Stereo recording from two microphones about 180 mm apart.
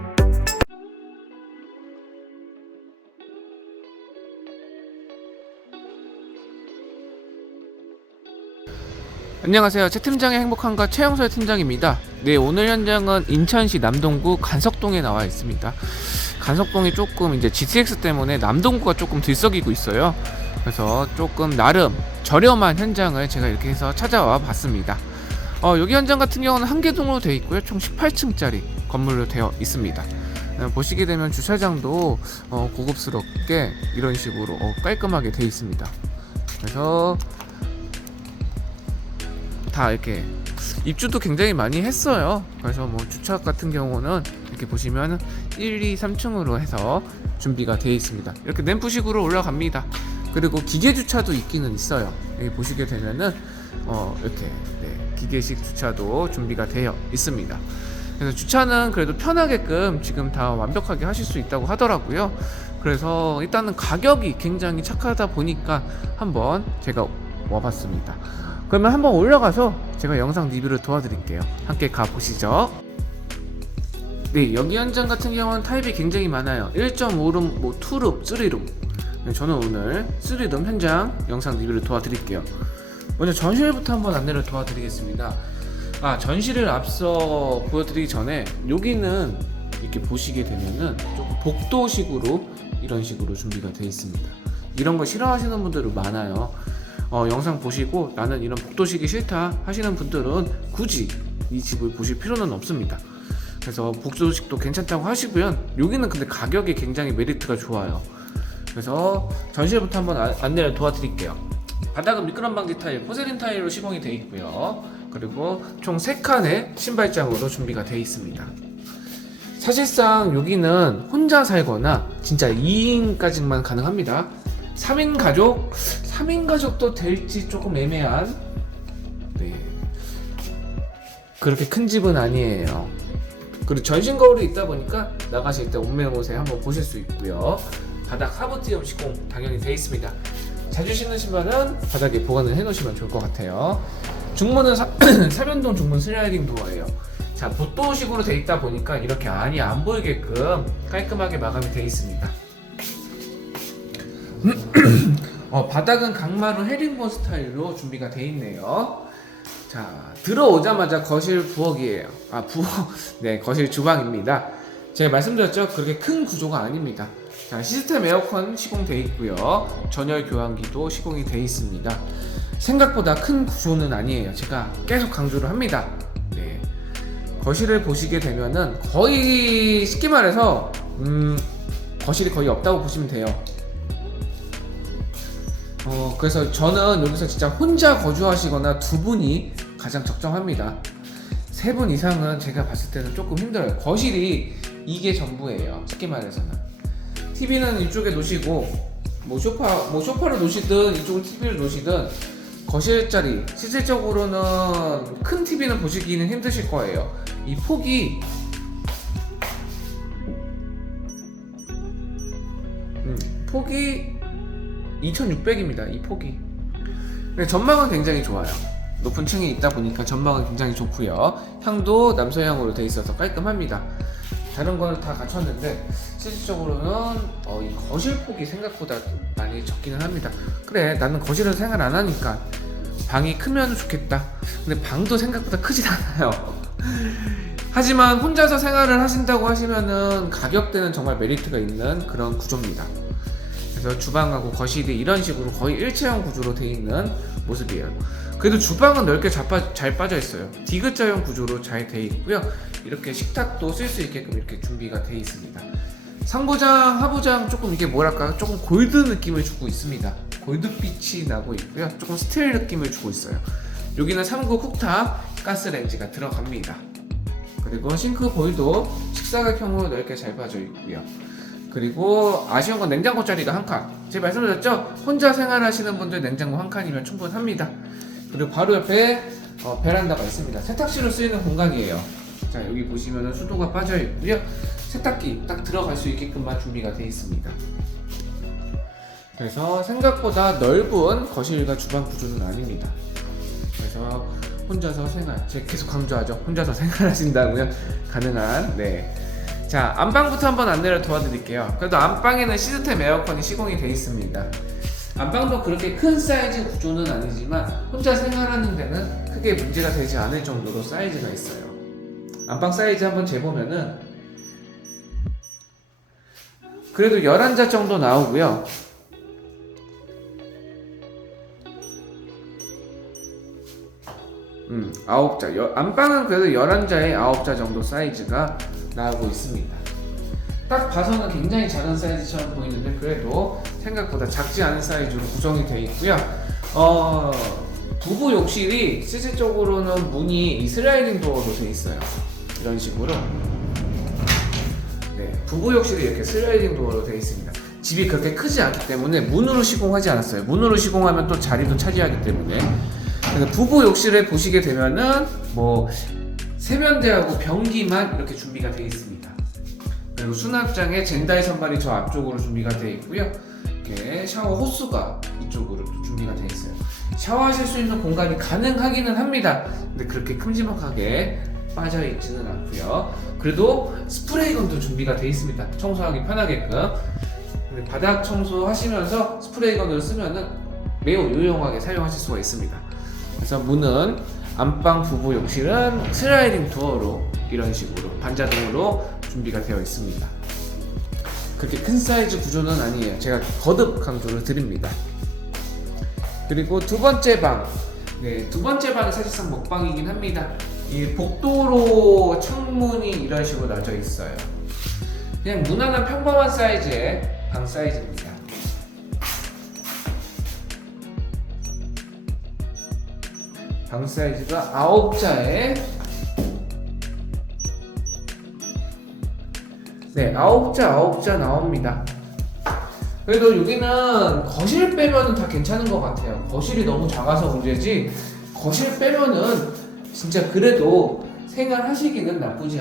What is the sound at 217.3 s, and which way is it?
Speech, 10° right (ahead or behind).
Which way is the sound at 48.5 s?
10° right (ahead or behind).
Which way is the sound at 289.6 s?
35° right (ahead or behind).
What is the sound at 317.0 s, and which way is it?
Speech, 15° right (ahead or behind).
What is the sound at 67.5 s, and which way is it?
Speech, 20° right (ahead or behind).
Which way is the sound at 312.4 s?
25° right (ahead or behind).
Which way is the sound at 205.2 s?
10° right (ahead or behind).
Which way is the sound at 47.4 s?
30° right (ahead or behind).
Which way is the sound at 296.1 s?
10° right (ahead or behind).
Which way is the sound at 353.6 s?
20° right (ahead or behind).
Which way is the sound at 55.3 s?
10° right (ahead or behind).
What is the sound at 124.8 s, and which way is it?
Speech, 50° right (ahead or behind).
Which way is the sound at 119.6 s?
25° right (ahead or behind).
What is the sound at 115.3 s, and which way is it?
Speech, 5° right (ahead or behind).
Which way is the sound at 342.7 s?
25° right (ahead or behind).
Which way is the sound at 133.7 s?
30° right (ahead or behind).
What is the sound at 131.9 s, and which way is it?
A woman's voice, 15° right (ahead or behind).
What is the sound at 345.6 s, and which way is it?
Speech, 10° right (ahead or behind).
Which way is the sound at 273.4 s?
10° right (ahead or behind).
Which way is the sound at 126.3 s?
35° right (ahead or behind).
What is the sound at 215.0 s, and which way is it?
Speech, 10° right (ahead or behind).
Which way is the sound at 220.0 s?
35° right (ahead or behind).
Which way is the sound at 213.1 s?
15° right (ahead or behind).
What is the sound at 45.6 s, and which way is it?
Speech, 5° left (ahead or behind).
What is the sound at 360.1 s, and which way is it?
Speech, centre (ahead or behind).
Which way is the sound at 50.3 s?
15° right (ahead or behind).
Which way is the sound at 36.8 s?
20° right (ahead or behind).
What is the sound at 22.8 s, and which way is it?
Speech, centre (ahead or behind).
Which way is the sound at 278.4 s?
30° right (ahead or behind).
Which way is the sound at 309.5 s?
15° right (ahead or behind).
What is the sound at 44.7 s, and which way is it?
Speech, 5° left (ahead or behind).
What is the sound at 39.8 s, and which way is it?
Speech, centre (ahead or behind).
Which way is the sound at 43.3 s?
15° right (ahead or behind).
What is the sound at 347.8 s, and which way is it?
Speech, 15° right (ahead or behind).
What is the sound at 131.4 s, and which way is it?
Speech, 35° right (ahead or behind).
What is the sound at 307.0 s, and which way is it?
Speech, centre (ahead or behind).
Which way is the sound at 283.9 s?
5° right (ahead or behind).